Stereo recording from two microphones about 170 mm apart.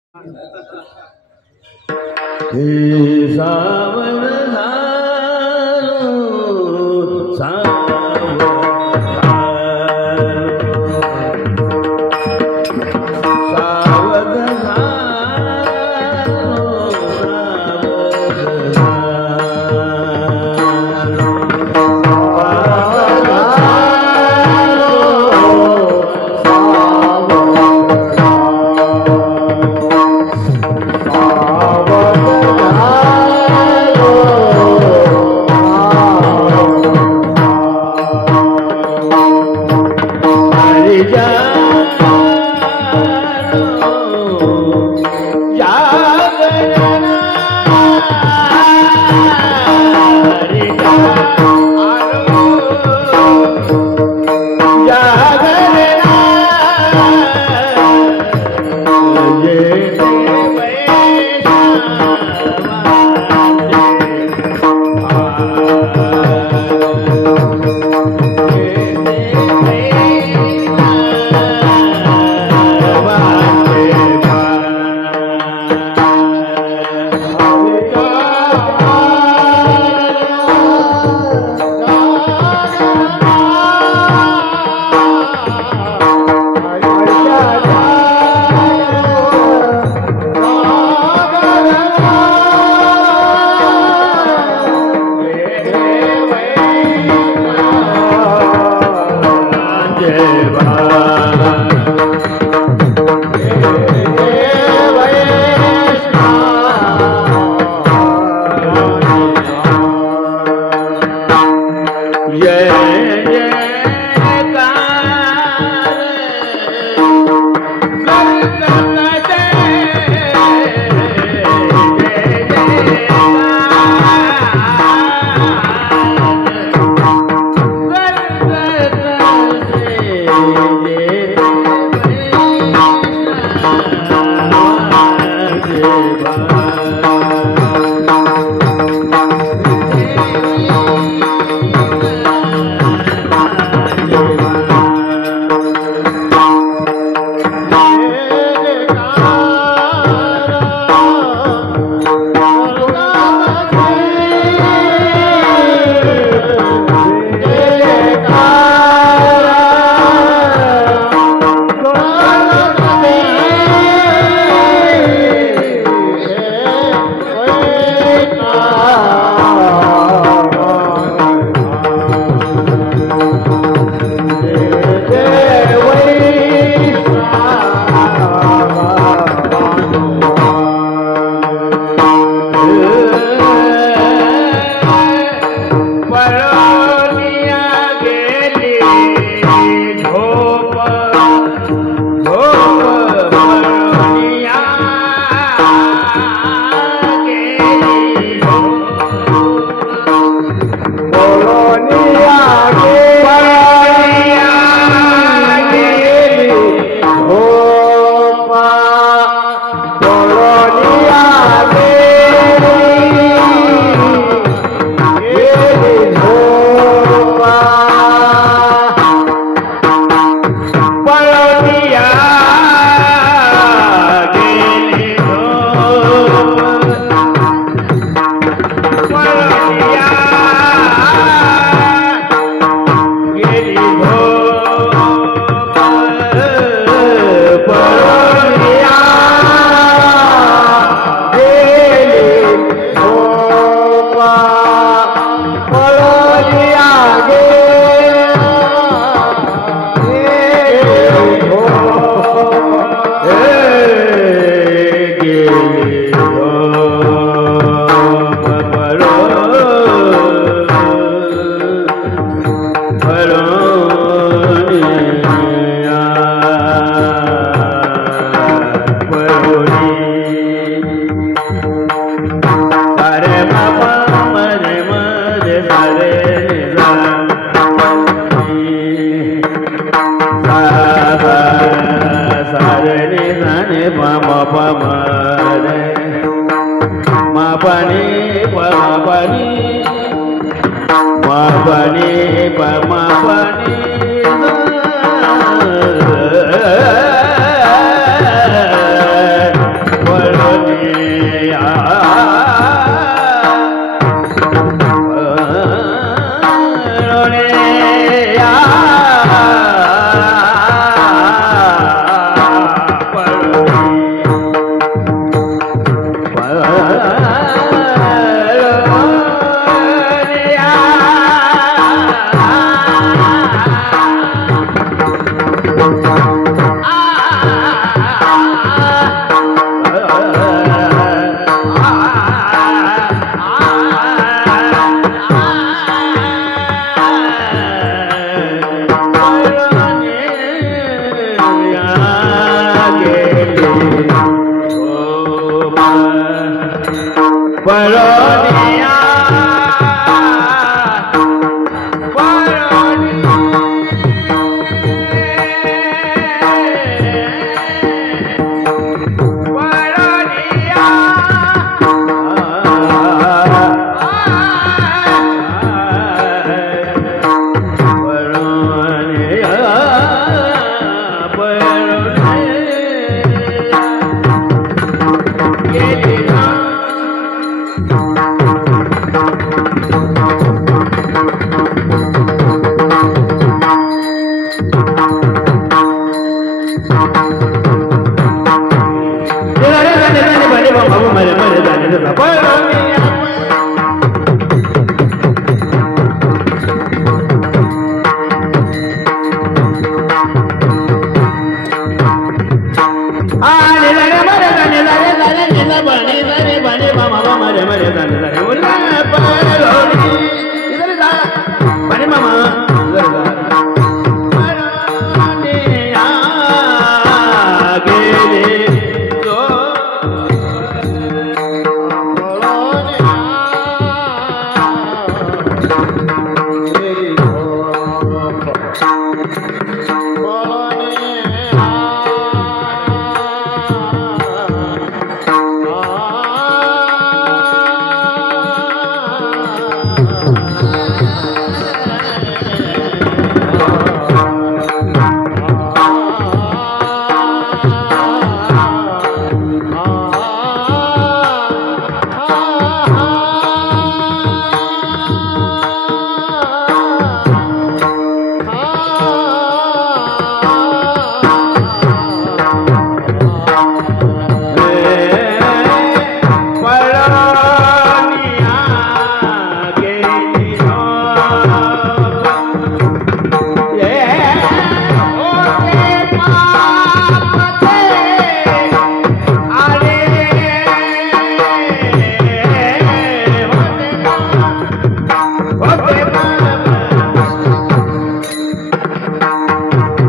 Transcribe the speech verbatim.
सावन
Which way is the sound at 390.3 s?
20° left (ahead or behind).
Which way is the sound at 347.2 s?
20° left (ahead or behind).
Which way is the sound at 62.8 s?
30° left (ahead or behind).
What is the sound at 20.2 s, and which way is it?
Music, 30° left (ahead or behind).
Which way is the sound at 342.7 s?
25° left (ahead or behind).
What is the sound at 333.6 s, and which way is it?
Music, 25° left (ahead or behind).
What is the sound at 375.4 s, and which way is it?
Music, 10° left (ahead or behind).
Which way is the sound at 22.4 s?
15° left (ahead or behind).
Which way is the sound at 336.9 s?
25° left (ahead or behind).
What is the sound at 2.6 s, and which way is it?
Mantra, 20° left (ahead or behind).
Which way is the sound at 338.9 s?
20° left (ahead or behind).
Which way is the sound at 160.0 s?
25° left (ahead or behind).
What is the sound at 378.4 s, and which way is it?
Music, 25° left (ahead or behind).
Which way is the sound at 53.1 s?
25° left (ahead or behind).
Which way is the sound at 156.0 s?
10° left (ahead or behind).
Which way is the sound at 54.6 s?
25° left (ahead or behind).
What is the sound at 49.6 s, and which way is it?
Music, 20° left (ahead or behind).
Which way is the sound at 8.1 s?
15° left (ahead or behind).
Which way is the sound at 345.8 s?
25° left (ahead or behind).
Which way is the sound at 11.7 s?
10° left (ahead or behind).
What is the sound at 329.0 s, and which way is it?
Music, 15° left (ahead or behind).